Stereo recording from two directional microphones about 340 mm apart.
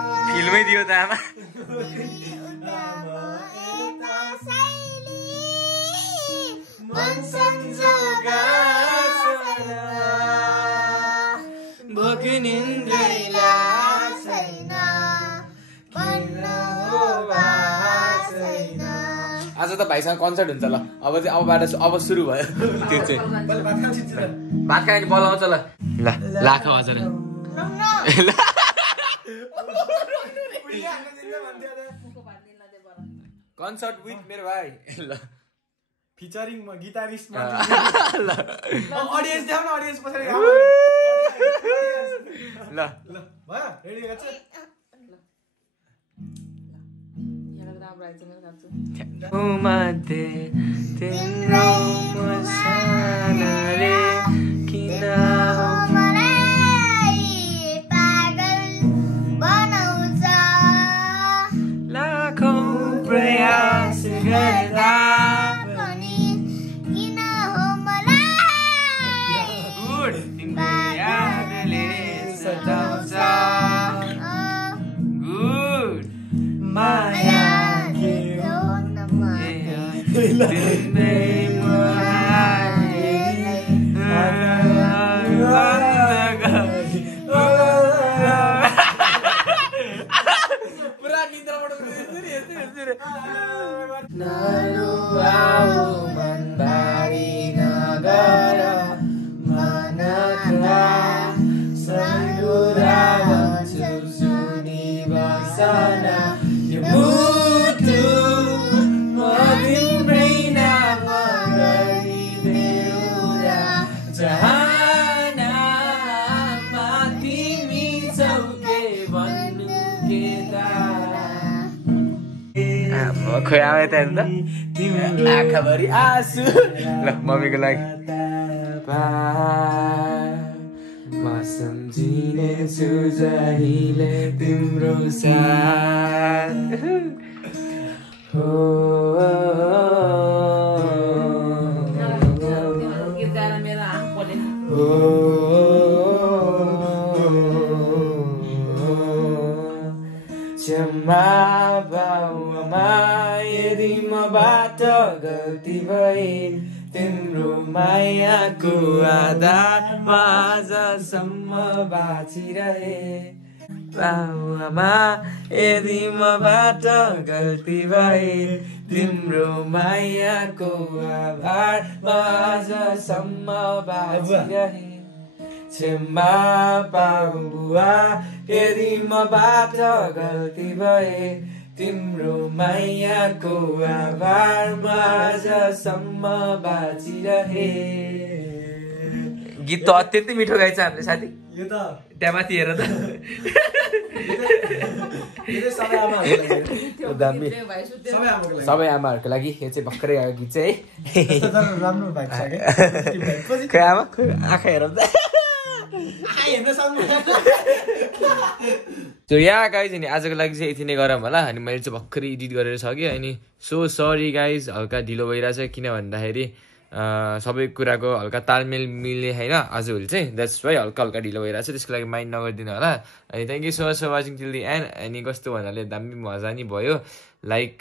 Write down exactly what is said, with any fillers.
फिल्मै दियो त आमा आज त भाइसँग कन्सर्ट हुन्छ ल अब चाहिँ अबबाट अब सुरु भयो त्यो चाहिँ भात खायो भने बोलाउँछ ल ल लाख हजुर कन्सर्ट विथ मेरो भाइ ल फिचरिङ म गिटारिस्ट ल अडियन्स देखाउन अडियन्स पछाडि ल ल भयो रेडी गर्छ मध्ये तिम्रो मसानाले किन पागल बनाउँछ लाखौं प्रयास गर्दा पनि किन हो मलाई गुड तिम्रो यादले सताउँछ गुड माया पुरा निद्राबाट खोइ आयो त आँखाभरि आँसु ल मम्मीको लागि म सम्झिने छु जहिले तिम्रो साथ हो क्षमा बाउमा यदि मबाट गल्ती भए तिम्रो मायाको आधारमा आजसम्म बाँचिरहे बाउमा यदि मबाट गल्ती भए तिम्रो मायाको आधारमा आजसम्म बाँचिरहे क्षमा पाऊ बुवा यदि मबाट गल्ती भए तिम्रो मायाको आभारमा आजसम्म बाँचिरहे गीत त अत्यन्तै मिठो गाइछ हामीले साथी यो त त्यहाँ माथि हेर त सबै आमाहरूको लागि यो चाहिँ भर्खरै आयो गीत चाहिँ है आमा आँखा हेर त सो या गाइज अनि आजको लागि चाहिँ यति नै गरौँ होला अनि मैले चाहिँ भर्खरै एडिट गरेर सकेँ अनि सो सरी गाइज हल्का ढिलो भइरहेछ किन भन्दाखेरि सबै कुराको हल्का तालमेल मिले होइन आजभोलि चाहिँ द्याट्स वाइ हल्का हल्का ढिलो भइरहेछ त्यसको लागि माइन्ड नगरिदिनु होला अनि thank you so much for watching till the and अनि कस्तो भन्नाले दामी मजा नि भयो लाइक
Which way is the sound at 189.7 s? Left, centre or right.
Centre.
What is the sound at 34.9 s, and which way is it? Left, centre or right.
Speech, centre.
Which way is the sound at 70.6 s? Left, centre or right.
Centre.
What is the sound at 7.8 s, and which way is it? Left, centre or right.
Child singing, centre.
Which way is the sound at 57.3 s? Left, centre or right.
Centre.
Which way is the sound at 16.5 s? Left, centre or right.
Centre.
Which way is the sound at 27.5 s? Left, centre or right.
Centre.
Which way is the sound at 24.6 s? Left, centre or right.
Centre.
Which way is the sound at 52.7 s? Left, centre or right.
Centre.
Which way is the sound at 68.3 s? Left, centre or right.
Centre.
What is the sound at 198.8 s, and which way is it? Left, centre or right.
A man's voice, centre.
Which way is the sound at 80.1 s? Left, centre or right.
Centre.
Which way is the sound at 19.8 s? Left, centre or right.
Centre.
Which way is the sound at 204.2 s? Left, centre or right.
Left.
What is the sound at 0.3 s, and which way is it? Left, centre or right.
Speech, centre.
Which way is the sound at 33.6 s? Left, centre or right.
Centre.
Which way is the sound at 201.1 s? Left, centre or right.
Left.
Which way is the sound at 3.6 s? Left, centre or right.
Centre.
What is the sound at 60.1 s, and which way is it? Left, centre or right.
Music, centre.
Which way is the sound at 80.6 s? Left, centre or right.
Centre.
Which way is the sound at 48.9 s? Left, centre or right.
Centre.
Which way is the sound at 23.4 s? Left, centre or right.
Right.